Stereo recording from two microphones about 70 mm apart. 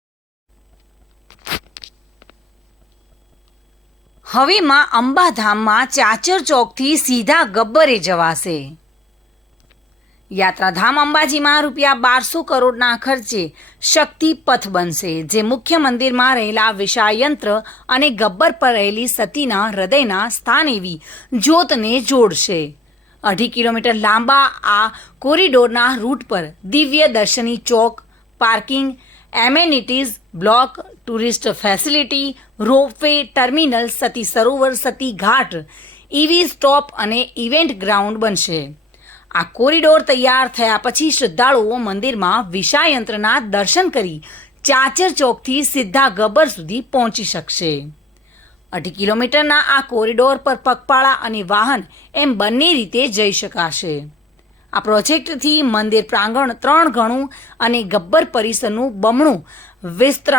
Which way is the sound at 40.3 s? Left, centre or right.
Left.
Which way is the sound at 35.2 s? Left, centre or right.
Left.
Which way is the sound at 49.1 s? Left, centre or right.
Left.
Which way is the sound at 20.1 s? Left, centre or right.
Left.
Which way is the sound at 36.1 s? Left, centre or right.
Left.